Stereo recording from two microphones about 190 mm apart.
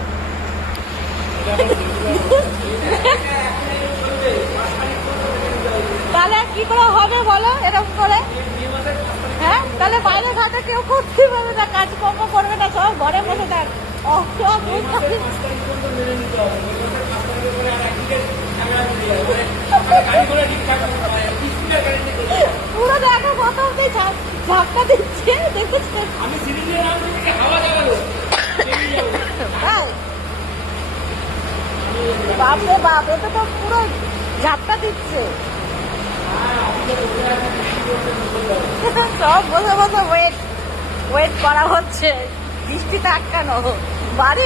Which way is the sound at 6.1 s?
30° right (ahead or behind).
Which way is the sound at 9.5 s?
25° right (ahead or behind).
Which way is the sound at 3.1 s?
30° right (ahead or behind).